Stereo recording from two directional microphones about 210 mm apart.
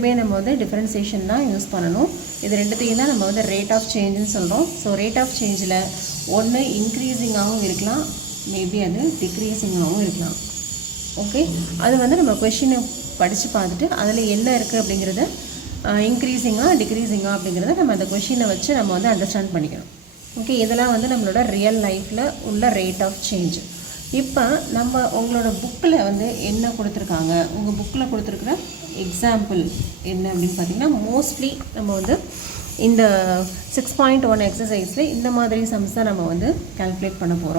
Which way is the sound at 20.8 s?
50° right (ahead or behind).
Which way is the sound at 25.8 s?
45° right (ahead or behind).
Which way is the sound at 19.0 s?
50° right (ahead or behind).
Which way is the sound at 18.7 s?
50° right (ahead or behind).